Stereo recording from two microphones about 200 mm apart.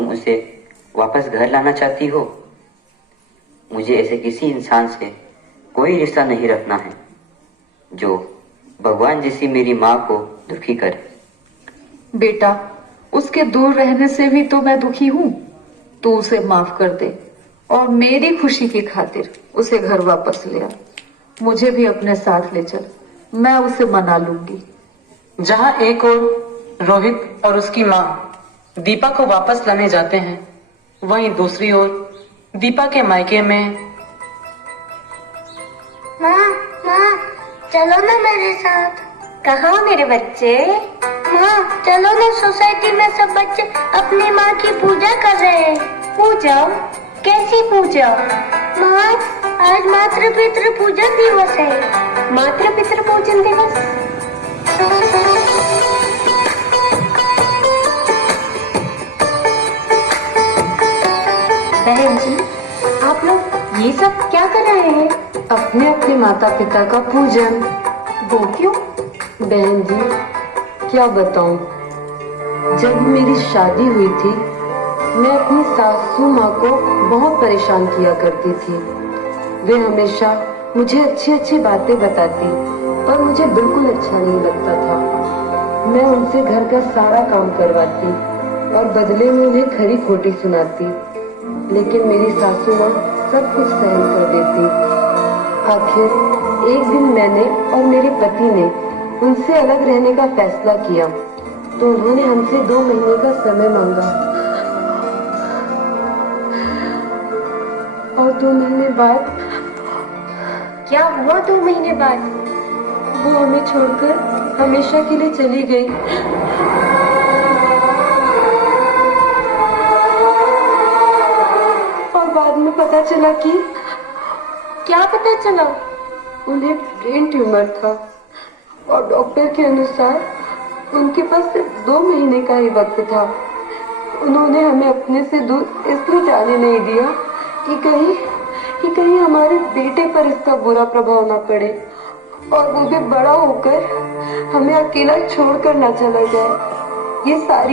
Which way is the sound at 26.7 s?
55° left (ahead or behind).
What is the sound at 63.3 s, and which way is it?
Speech, 60° left (ahead or behind).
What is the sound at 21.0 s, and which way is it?
Music, 45° left (ahead or behind).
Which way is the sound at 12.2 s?
55° left (ahead or behind).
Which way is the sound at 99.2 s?
55° left (ahead or behind).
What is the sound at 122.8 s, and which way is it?
A woman's voice, 60° left (ahead or behind).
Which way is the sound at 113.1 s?
60° left (ahead or behind).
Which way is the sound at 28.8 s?
55° left (ahead or behind).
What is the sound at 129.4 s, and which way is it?
A woman's voice, 60° left (ahead or behind).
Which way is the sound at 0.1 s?
55° left (ahead or behind).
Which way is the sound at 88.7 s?
55° left (ahead or behind).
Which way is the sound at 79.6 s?
60° left (ahead or behind).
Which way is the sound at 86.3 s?
60° left (ahead or behind).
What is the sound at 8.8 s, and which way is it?
A woman's voice, 55° left (ahead or behind).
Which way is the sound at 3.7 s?
55° left (ahead or behind).